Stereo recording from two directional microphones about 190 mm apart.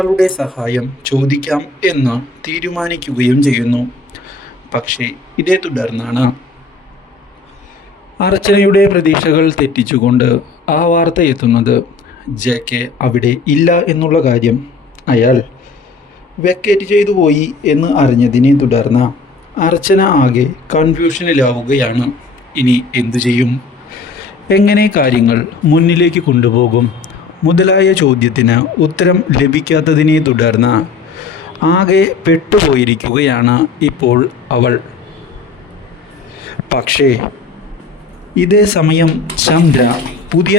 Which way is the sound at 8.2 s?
50° left (ahead or behind).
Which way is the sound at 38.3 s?
55° left (ahead or behind).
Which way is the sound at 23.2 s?
45° left (ahead or behind).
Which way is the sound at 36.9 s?
50° left (ahead or behind).